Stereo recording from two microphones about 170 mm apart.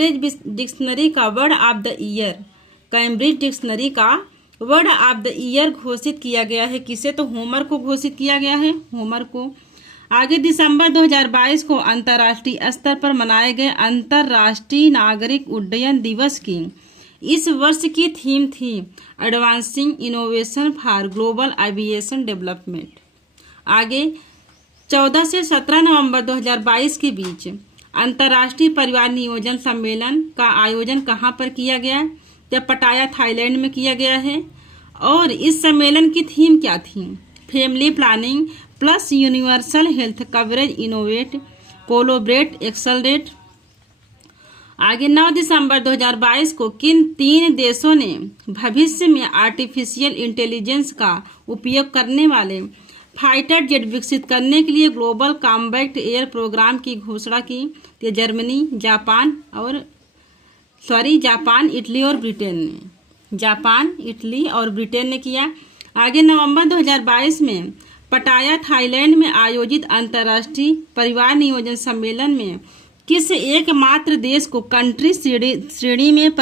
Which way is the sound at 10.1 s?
60° right (ahead or behind).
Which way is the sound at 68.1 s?
40° right (ahead or behind).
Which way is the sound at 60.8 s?
35° right (ahead or behind).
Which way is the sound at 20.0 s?
60° right (ahead or behind).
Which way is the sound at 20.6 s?
40° right (ahead or behind).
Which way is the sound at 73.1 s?
30° right (ahead or behind).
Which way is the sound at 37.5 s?
50° right (ahead or behind).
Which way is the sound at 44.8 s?
50° right (ahead or behind).